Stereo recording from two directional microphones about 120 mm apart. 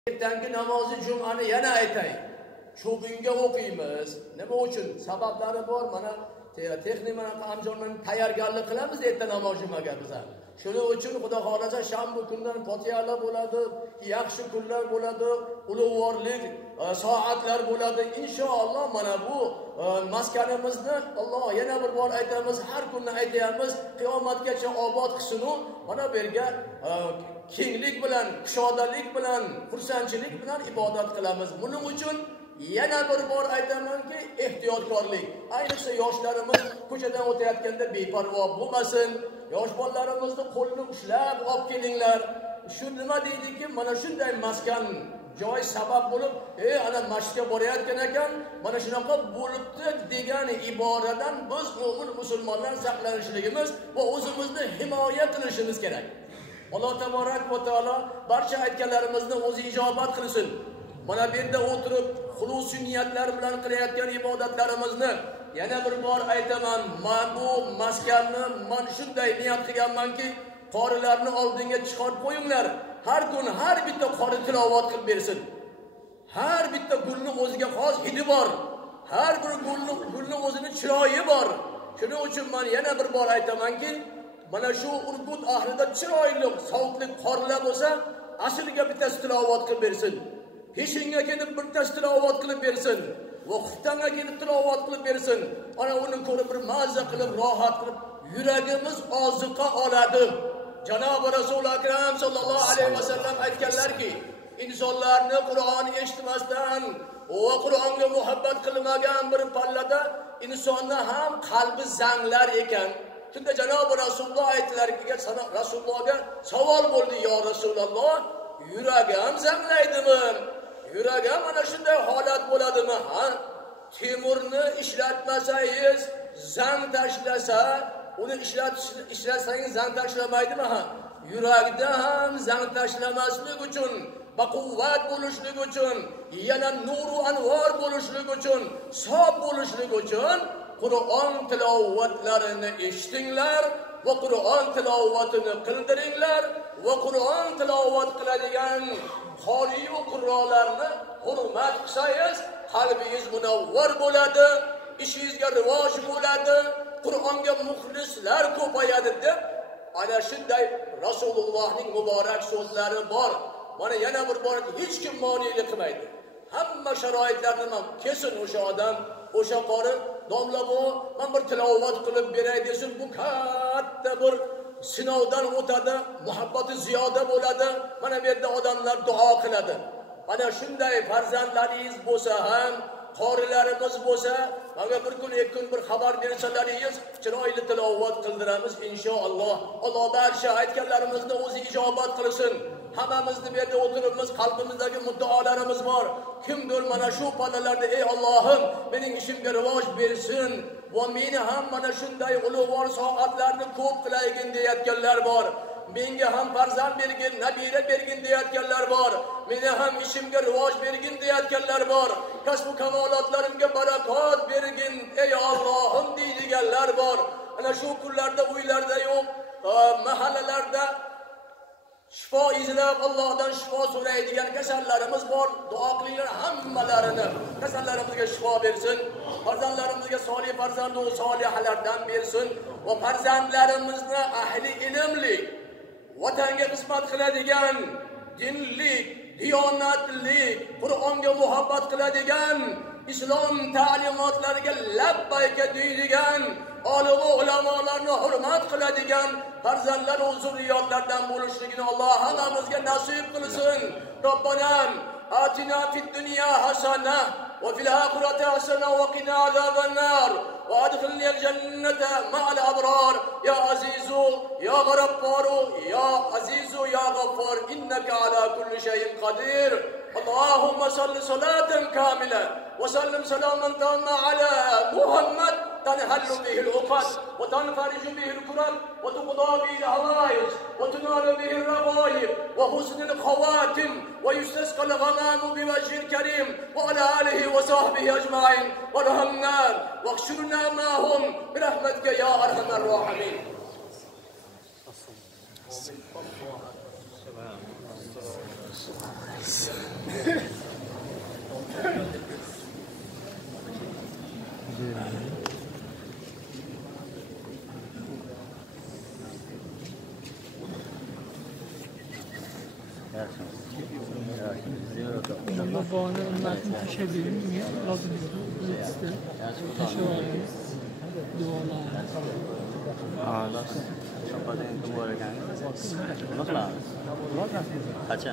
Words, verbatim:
Ertangi namozi jumani yana aytay. Cho'binga o'qiymiz. Nima uchun? Sabablari bor. Mana texnik mana amjondan tayyorgarlik qilamiz erta namoz jumaga biz. Shuning uchun Xudo xolasa shanba kundan fotihalar bo'ladi, yaxshi kunlar bo'ladi, ulug'vorlik soatlar bo'ladi. Inshaalloh mana bu maskanimizni Alloh yana bir bor aytamiz, har kunni aytamiz, qiyomatgacha obod qilsin. Mana bu yerga kenglik bilan, kushodalik bilan, xursandchilik bilan ibodat qilamiz. Buning uchun yana bir bor aytamanki, ehtiyotkorlik. Ayniqsa yoshlarimiz ko'chadan o'tayotganda beparvo bo'lmasin. Yosh bolalarimizni qo'lini ushlab olib kelinglar. Shu nima deydiki, mana shunday maskan joy sabab bo'lib, "Ey, ana masjidga borayotgan ekan, mana shunaqa bo'libdi" degan iboradan biz mo'min musulmonlar saqlanishligimiz va o'zimizni himoya qilishimiz kerak. Alloh taborak va taolo barcha aytganlarimizni o'zi ijobat qilsin. Mana bu yerda o'tirib, xulusi niyatlar bilan qilayotgan ibodatlarimizni yana bir bor aytaman, men bu maskanni men shunday niyat qilganmanki, qorilarni oldinga chiqarib qo'yinglar. Har kun har bitta qori tilovat qilib bersin. Har bitta gulning o'ziga xos hidi bor. Har bir gulning gulning o'zining chiroyi bor. Shuning uchun men yana bir bor aytamanki, mana shu Urgut ahlida chiroyli, savutli qorlar bo'lsa, asliga bittasi tilovat qilib bersin. Peshinga kelib bittasi tilovat qilib bersin. Va xuftanga kelib tilovat qilib bersin. Ana uni ko'rib bir mazza qilib, rohat qilib, yuragimiz oziqa oladi. Janob Rasul akram sallallohu alayhi vasallam aytganlarki, insonlarni Qur'on eshitmasdan va Qur'onga muhabbat qilmagan bir pallada insonni ham qalbi zanglar ekan. Shunda Janob Rasululloh aytdilarki, Rasulullohga savol bo'ldi, "Ya Rasululloh, yuragim zanglaydimi? Yuragim mana shunday holat bo'ladimi? Ha? Temurni ishlatmasangiz, zang tashlasa, uni ishlatish ishlasangiz zang tashlamaydimi? Ha? Yurakda ham zang tashlamaslik uchun, baquvvat bo'lishlik uchun, yana nuru anvor bo'lishlik uchun, sof bo'lishlik uchun Qur'on tilovatlarini eshitinglar va Qur'on tilovatini qildiringlar va Qur'on tilovat qiladigan qori va qurrolarni hurmat qilsangiz, qalbingiz munavvar bo'ladi, ishingizga rivoj bo'ladi, Qur'onga muxlislar ko'payadi deb ana shunday Rasulullohning muborak so'zlari bor. Mana yana bir bor hech kim monelik qilmaydi. Hamma sharoitlarni ham kesin o'sha odam, o'sha qori domla bu, men bir tilovat qilib beray desin, bu katta bir sinovdan o'tadi, muhabbati ziyoda bo'ladi. Mana bu yerda odamlar duo qiladi. Ana shunday farzandlaringiz bo'lsa ham qorilarimiz bo'lsa, menga bir kun, ikki kun bir xabar bersalaringiz, chiroyli tilovat qildiramiz inshaalloh. Alloh barcha aytganlarimizni o'zi ijobat qilsin. Hammamizni bu yerda o'tiribmiz, qalbimizdagi muddaolarimiz bor. Kimdir mana shu panalarda ey Allohim, mening ishimga rivoj bersin va meni ham mana shunday ulug'vor soatlarni ko'p qilaygin deyotganlar bor. Menga ham farzand bergin, nabira bergin deyotganlar bor. Meni ham ishimga rivoj bergin deyotganlar bor. Kasb kamolotlarimga barakot bergin ey Allohim deydiganlar bor. Ana shu kunlarda uylarda yo'q, mahallalarda shifo izlab Allohdan shifo so'raydigan kasallarimiz bor. Duo qilinglar hammalarini. Kasallarimizga shifo bersin. Farzandlarimizga solih farzand va solihalardan bersin va farzandlarimizni ahli ilmli, vatanga xizmat qiladigan, dinlik, diyonatlik, Qur'onga muhabbat qiladigan, islom ta'limotlariga labbayka deydigan, olim va ulamolarni hurmat qiladigan farzandlar va zurriyotlardan bo'lishligini Alloh hammamizga nasib qilsin. Robbanam atina fid dunya hasanah va fil oxirati hasanah va qina azabannar va adkhilni al-jannata ma'al abrar ya azizu ya g'affor ya azizu ya g'affor innaka ala kulli shay'in qadir. Allahumma salli salatan kamila wa sallim salaman tamma ala Muhammad تنحل به العقد وتنفرج به الكرب وتقضى به الحوائج وتنال به الرغائب وحسن الخواتم ويستسقى الغمام بوجه الكريم وعلى آله وصحبه أجمعين وارحمنا واغفرنا معهم برحمتك يا أرحم الراحمين. Babana ümmetin teşebbüsünü lazım işte. Teşebbüsü dualar. Ah, las. Apa yang kamu lakukan? Maslah. Kaca.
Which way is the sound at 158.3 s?
50° left (ahead or behind).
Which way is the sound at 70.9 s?
45° left (ahead or behind).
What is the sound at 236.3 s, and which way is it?
A man's voice, 15° left (ahead or behind).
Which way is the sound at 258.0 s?
45° left (ahead or behind).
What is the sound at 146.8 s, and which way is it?
A man's voice, 50° left (ahead or behind).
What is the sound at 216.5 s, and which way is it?
A man's voice, 25° left (ahead or behind).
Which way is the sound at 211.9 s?
50° left (ahead or behind).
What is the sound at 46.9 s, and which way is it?
A man's voice, 45° left (ahead or behind).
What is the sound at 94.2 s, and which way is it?
A man's voice, 45° left (ahead or behind).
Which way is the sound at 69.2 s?
45° left (ahead or behind).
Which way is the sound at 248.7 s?
30° left (ahead or behind).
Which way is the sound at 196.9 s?
45° left (ahead or behind).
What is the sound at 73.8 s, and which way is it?
A man's voice, 45° left (ahead or behind).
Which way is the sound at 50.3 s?
45° left (ahead or behind).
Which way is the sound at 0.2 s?
40° left (ahead or behind).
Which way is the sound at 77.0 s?
45° left (ahead or behind).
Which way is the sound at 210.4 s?
50° left (ahead or behind).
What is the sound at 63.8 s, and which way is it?
A man's voice, 45° left (ahead or behind).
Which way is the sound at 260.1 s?
45° left (ahead or behind).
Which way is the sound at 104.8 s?
45° left (ahead or behind).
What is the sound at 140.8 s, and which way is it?
A man's voice, 50° left (ahead or behind).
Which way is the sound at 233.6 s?
45° left (ahead or behind).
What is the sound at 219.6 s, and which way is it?
A man's voice, 50° left (ahead or behind).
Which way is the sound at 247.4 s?
45° left (ahead or behind).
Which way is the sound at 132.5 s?
35° left (ahead or behind).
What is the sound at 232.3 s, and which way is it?
A man's voice, 45° left (ahead or behind).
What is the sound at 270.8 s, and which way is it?
Chant, 20° left (ahead or behind).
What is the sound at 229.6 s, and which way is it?
A man's voice, 50° left (ahead or behind).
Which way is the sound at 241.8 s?
45° left (ahead or behind).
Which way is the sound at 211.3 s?
50° left (ahead or behind).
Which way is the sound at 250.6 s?
20° left (ahead or behind).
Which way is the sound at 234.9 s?
45° left (ahead or behind).